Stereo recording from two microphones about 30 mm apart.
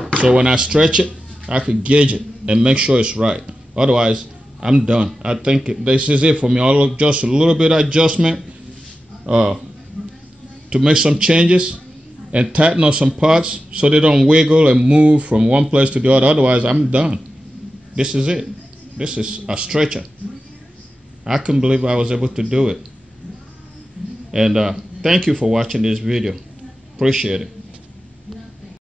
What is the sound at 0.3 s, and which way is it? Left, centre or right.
A man's voice, right.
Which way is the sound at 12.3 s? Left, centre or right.
Right.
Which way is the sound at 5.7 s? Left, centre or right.
Right.